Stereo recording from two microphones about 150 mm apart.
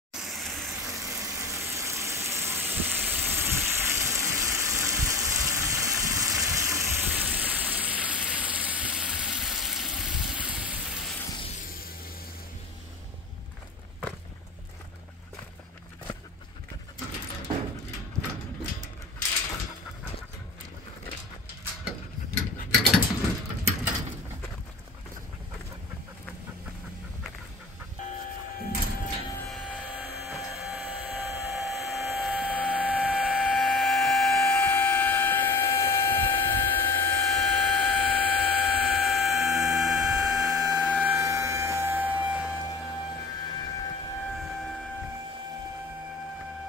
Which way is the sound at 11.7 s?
80° left.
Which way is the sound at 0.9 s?
20° right (ahead or behind).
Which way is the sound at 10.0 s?
5° right (ahead or behind).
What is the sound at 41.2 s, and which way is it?
Civil defense siren, 20° right (ahead or behind).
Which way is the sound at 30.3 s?
Centre (ahead or behind).